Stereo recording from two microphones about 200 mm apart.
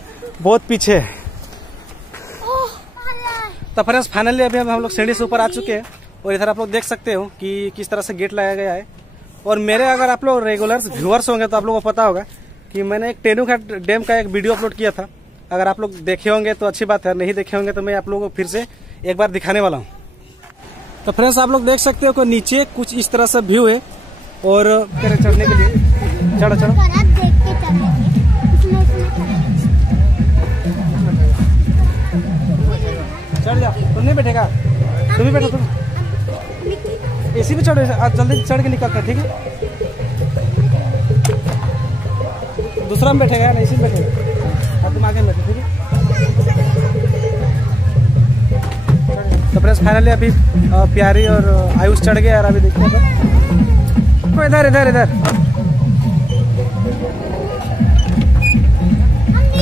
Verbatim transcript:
बहुत पीछे है। तो फ्रेंड्स फाइनली अभी हम लोग सीढ़ी से ऊपर आ चुके हैं और इधर आप लोग देख सकते हो कि किस तरह से गेट लगाया गया है। और मेरे अगर आप लोग रेगुलर व्यूअर्स होंगे तो आप लोगों को पता होगा कि मैंने एक टेनुघाट डैम का एक वीडियो अपलोड किया था। अगर आप लोग देखे होंगे तो अच्छी बात है, नहीं देखे होंगे तो मैं आप लोगों को फिर से एक बार दिखाने वाला हूँ। तो फ्रेंड्स आप लोग देख सकते हो कि नीचे कुछ इस तरह से व्यू है और चढ़ने के लिए चढ़ो चढ़ो चढ़ जा। तुम नहीं बैठेगा? तुम भी बैठो, तुम एसी पे चढ़ो, जल्दी चढ़ के निकलता, ठीक है? दूसरा में बैठेगा, नहीं इसी में बैठेगा, तुम आगे बैठो, ठीक है? तो फ्रेंड्स फाइनली अभी प्यारी और आयुष चढ़ गया यार। अभी देखते हैं तो इधर इधर इधर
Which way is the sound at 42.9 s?
30° left (ahead or behind).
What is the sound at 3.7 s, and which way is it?
Speech, 5° right (ahead or behind).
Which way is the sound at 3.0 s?
15° left (ahead or behind).